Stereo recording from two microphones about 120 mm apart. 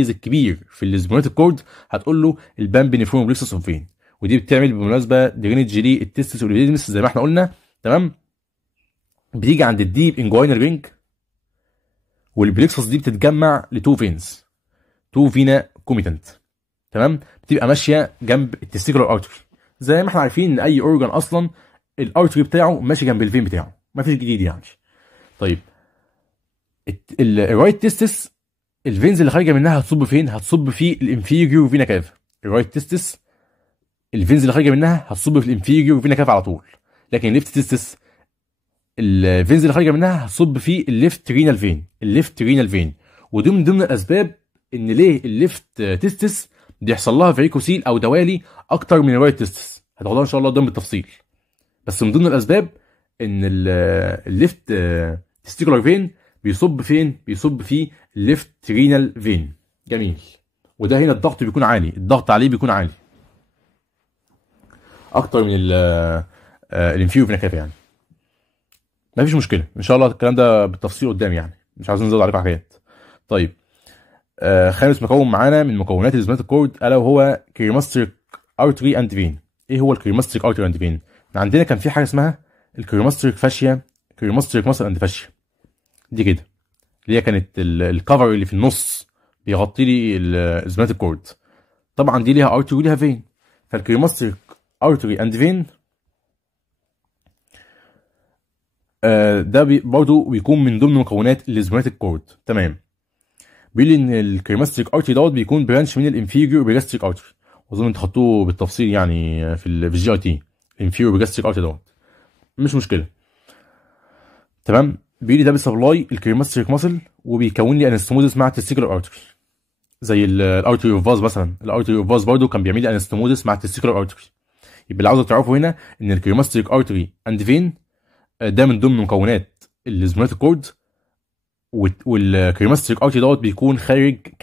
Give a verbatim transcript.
الكبير في السبونيتد كورد هتقول له البامبينيفورم بلكسس اوف فين، ودي بتعمل بالمناسبه درينج للتستس والابيديديمس زي ما احنا قلنا. تمام. بتيجي عند الديب انجوينال رينج، والبلكسس دي بتتجمع لتو فينز، تو فينا كوميتنت. تمام. بتبقى ماشيه جنب التستيكولار ارتري. زي ما احنا عارفين ان اي اورجان اصلا الارتري بتاعه ماشي جنب الفين بتاعه، ما فيش جديد يعني. طيب الرايت تستس الفينز اللي خارجه منها هتصب فين؟ هتصب في الانفيريور فينا كافا. الرايت تستس الفينز اللي خارجه منها هتصب في الانفيريور فينا كافا على طول، لكن الليفت تستس الفينز اللي خارجه منها هتصب في الليفت رينال فين، الليفت رينال فين. ودي من ضمن الاسباب ان ليه الليفت تستس بيحصل لها فاريكوسيل او دوالي اكتر من الرايت تستس. هتاخدها ان شاء الله قدام بالتفصيل. بس من ضمن الاسباب ان الليفت تستيكولار فين بيصب فين؟ بيصب في الليفت رينال فين. جميل. وده هنا الضغط بيكون عالي، الضغط عليه بيكون عالي اكتر من الانفيريور فينا كافا يعني. مفيش مشكله ان شاء الله الكلام ده بالتفصيل قدام يعني، مش عايزين نزود عليكم حاجات. طيب آه خامس مكون معانا من مكونات السبونيتد كورد الا وهو كريماستريك ارتري اند فين. ايه هو الكريماستريك ارتري اند فين؟ عندنا كان في حاجه اسمها الكريماستريك فاشيا، كريماستريك ماسل اند فاشيا. دي كده اللي هي كانت الكفر اللي في النص بيغطي لي السبونيتد كورد. طبعا دي ليها ارتري وليها فين. فالكريماستريك ارتري اند فين آه ده بي برضه بيكون من ضمن مكونات السبونيتد كورد. تمام. بيقول ان الكريماستريك ارتري دوت بيكون برانش من الانفيريور بيجاستريك ارتري، واظن انتوا خدتوه بالتفصيل يعني في الجي اي تي. الانفيريور بيجاستريك ارتري دوت مش مشكله. تمام. بيقول لي ده بيسبلاي الكريماستريك ماسل وبيكون لي انستموزس مع التستيكولار ارتري، زي الارتري اوف فاز مثلا. الارتري اوف فاز برضه كان بيعمل لي انستموزس مع التستيكولار ارتري. يبقى اللي عاوزك تعرفه هنا ان الكريماستريك ارتري اند فين ده من ضمن مكونات السبونيتد كورد، والكريماستريك ارتري دوت بيكون خارج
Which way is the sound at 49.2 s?
15° left (ahead or behind).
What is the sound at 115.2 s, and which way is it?
A man's voice, 20° left (ahead or behind).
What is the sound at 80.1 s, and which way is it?
Speech, 5° left (ahead or behind).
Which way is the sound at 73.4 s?
20° left (ahead or behind).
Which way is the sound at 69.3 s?
Centre (ahead or behind).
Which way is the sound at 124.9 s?
15° left (ahead or behind).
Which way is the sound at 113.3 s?
5° left (ahead or behind).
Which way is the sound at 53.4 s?
25° left (ahead or behind).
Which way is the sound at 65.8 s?
25° left (ahead or behind).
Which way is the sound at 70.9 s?
20° left (ahead or behind).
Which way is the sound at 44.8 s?
25° left (ahead or behind).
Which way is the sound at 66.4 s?
Centre (ahead or behind).